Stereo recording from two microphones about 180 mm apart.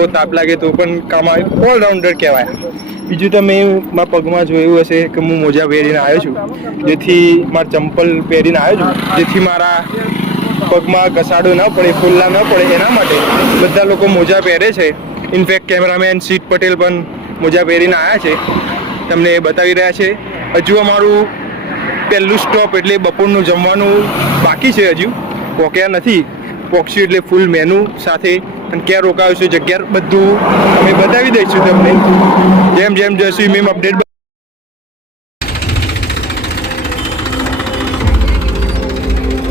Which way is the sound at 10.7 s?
45° right (ahead or behind).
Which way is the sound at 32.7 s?
70° right (ahead or behind).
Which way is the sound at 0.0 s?
65° right (ahead or behind).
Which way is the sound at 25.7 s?
60° right (ahead or behind).